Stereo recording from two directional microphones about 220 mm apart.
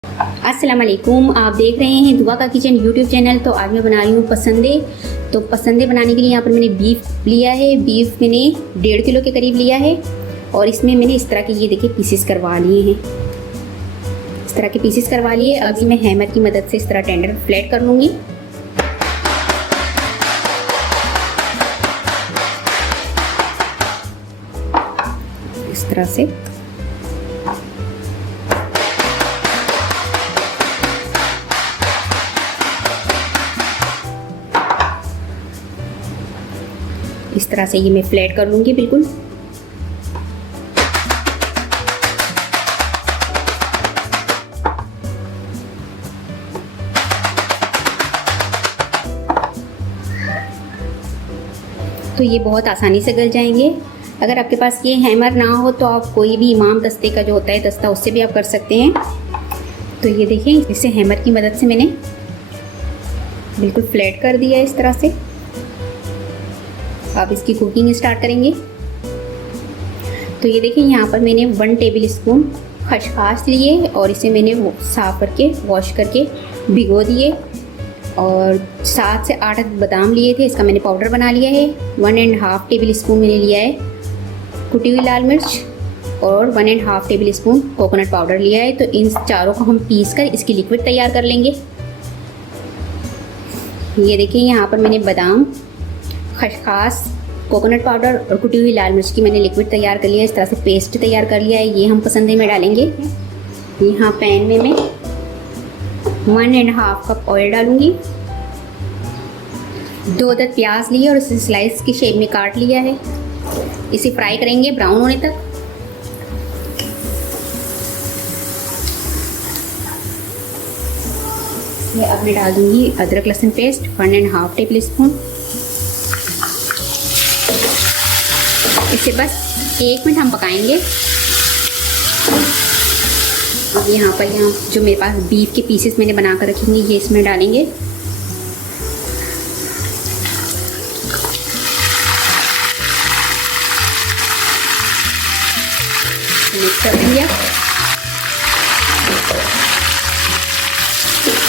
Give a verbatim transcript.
अस्सलाम वालेकुम, आप देख रहे हैं दुआ का किचन यूट्यूब चैनल। तो आज मैं बना रही हूँ पसंदे। तो पसंदे बनाने के लिए यहाँ पर मैंने बीफ लिया है। बीफ मैंने डेढ़ किलो के करीब लिया है और इसमें मैंने इस तरह के ये देखिए पीसेस करवा लिए हैं। इस तरह के पीसेस करवा लिए। अभी मैं हैमर की मदद से इस तरह टेंडर फ्लैट कर लूँगी। इस तरह से इस तरह से ये मैं फ्लैट कर लूँगी बिल्कुल। तो ये बहुत आसानी से गल जाएंगे। अगर आपके पास ये हैमर ना हो तो आप कोई भी इमाम दस्ते का जो होता है दस्ता उससे भी आप कर सकते हैं। तो ये देखिए इसे हैमर की मदद से मैंने बिल्कुल फ्लैट कर दिया इस तरह से। अब इसकी कुकिंग स्टार्ट करेंगे। तो ये देखिए यहाँ पर मैंने वन टेबल स्पून खसखस लिए और इसे मैंने साफ करके वॉश करके भिगो दिए। और सात से आठ बादाम लिए थे, इसका मैंने पाउडर बना लिया है। One and half table spoon मैंने लिया है कुटी हुई लाल मिर्च और one and half table spoon coconut powder लिया है। तो इन चारों को हम पीस कर इसकी लिक्विड तैयार कर लेंगे। ये देखिए यहाँ पर मैंने बादाम, खसखस, कोकोनट पाउडर और कुटी हुई लाल मिर्च की मैंने लिक्विड तैयार कर लिया है। इस तरह से पेस्ट तैयार कर लिया है। ये हम पसंदे में डालेंगे। यहाँ पैन में मैं one and half cup oil डालूंगी। दो अदद प्याज लिए और इसे स्लाइस की शेप में काट लिया है। इसे फ्राई करेंगे ब्राउन होने तक। ये अब मैं डाल दूंगी अदरक लहसुन paste one and half table spoon. इसे बस एक मिनट हम पकाएंगे। अब यहाँ पर यहाँ जो मेरे पास बीफ के पीसेस मैंने बना कर रखे होंगे ये इसमें डालेंगे। मिक्स कर दिया।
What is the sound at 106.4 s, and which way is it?
A woman's voice, 45° right (ahead or behind).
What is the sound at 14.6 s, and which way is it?
A woman's voice, 30° right (ahead or behind).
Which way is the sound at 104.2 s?
45° right (ahead or behind).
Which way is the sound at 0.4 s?
30° right (ahead or behind).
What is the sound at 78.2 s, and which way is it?
A woman's voice, 35° right (ahead or behind).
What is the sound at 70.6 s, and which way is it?
A woman's voice, 35° right (ahead or behind).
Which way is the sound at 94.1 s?
35° right (ahead or behind).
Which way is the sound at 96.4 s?
35° right (ahead or behind).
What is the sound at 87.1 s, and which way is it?
A woman's voice, 35° right (ahead or behind).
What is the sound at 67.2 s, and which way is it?
A woman's voice, 40° right (ahead or behind).